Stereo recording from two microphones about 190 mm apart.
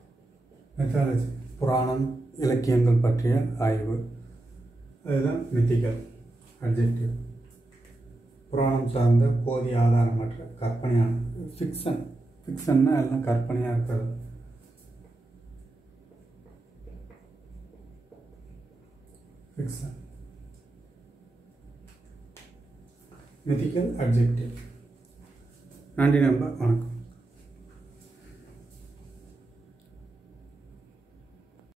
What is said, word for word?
Methodology புராணம் இலக்கியங்கள் பற்றிய ஆய்வு. அதுதான் மித்திக்கல் அட்ஜெக்டிவ். புராணம் சார்ந்த போதிய ஆதாரமற்ற கற்பனையான ஃபிக்ஷன். ஃபிக்ஷன்னா எல்லாம் கற்பனையாக இருக்கிறது. Fiction mythical adjective. நன்றி நண்பா, வணக்கம்.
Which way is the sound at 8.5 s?
30° left (ahead or behind).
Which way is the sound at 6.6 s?
10° left (ahead or behind).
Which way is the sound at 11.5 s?
30° left (ahead or behind).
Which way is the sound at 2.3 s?
20° left (ahead or behind).